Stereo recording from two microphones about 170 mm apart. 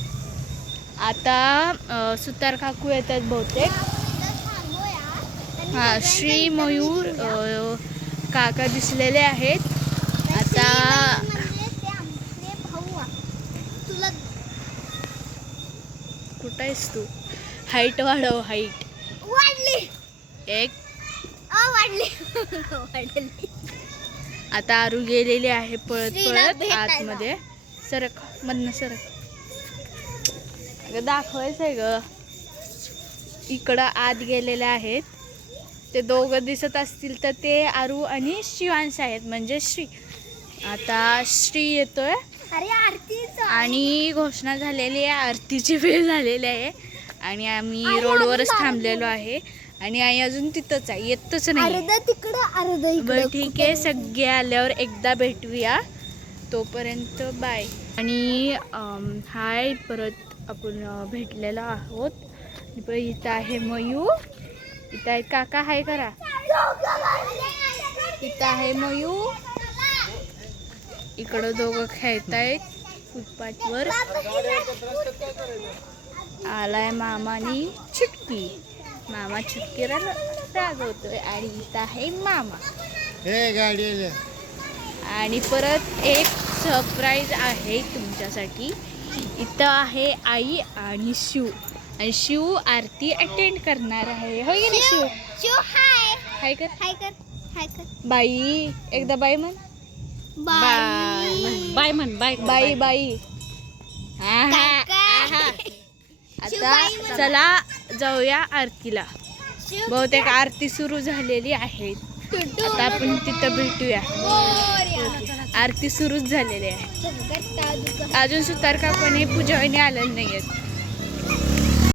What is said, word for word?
आता सुतार काकू येतात बहुतेक. हां, श्री मयूर काका दिसलेले आहेत. आता कुठं आहेस तू? हाईट वाढव, हाईट वाढली एक वाढली वाढली. आता आरू गेलेली आहे पळत पळत आतमध्ये. सरक मधनं सरक. अगं दाखवायचं आहे ग. इकडं आत गेलेले आहेत. ते दोघं दिसत असतील तर ते आरू आणि शिवांश आहेत, म्हणजे श्री. आता श्री येतोय आणि घोषणा झालेली आहे, आरतीची वेळ झालेली आहे आणि आम्ही रोडवरच थांबलेलो आहे आणि आई अजून तिथंच आहे, येतच नाही. बरं ठीक आहे, सगळे आल्यावर एकदा भेटूया. तोपर्यंत बाय. आणि हाय, परत आपण भेटलेलो आहोत. इथं आहे मयूर, इथं आहे काका, हाय करा. इथं आहे मयूर, इकडं दोघं खेळतायत फुटपाथवर. आलाय मामानी चुटकी. मामा चुटकीला रागवतोय आणि इथं आहे मामा. आणि परत एक सरप्राईज आहे तुमच्यासाठी. इथं आहे आई आणि शिव. आणि शिव आरती अटेंड करणार आहे. हो ना शिव? शिव हाय हाय कर, हाय कर, हाय कर. बाई एकदा बाई म्हण. बाय बाय म्हण. बाय बाई बाई. आता चला जाऊया आरतीला. बहुतेक आरती सुरू झालेली आहे. आता आपण तिथं भेटूया. आरती सुरूच झालेली आहे. अजून सुतार काकाने पूजावाने आलेले नाही आहेत.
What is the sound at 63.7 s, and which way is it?
Speech, 10° right (ahead or behind).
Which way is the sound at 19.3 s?
15° right (ahead or behind).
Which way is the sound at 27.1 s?
10° right (ahead or behind).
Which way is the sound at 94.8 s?
45° left (ahead or behind).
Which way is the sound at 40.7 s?
5° left (ahead or behind).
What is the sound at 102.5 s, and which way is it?
Speech, 25° right (ahead or behind).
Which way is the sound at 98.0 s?
30° right (ahead or behind).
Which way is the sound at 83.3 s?
50° right (ahead or behind).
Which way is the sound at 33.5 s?
15° right (ahead or behind).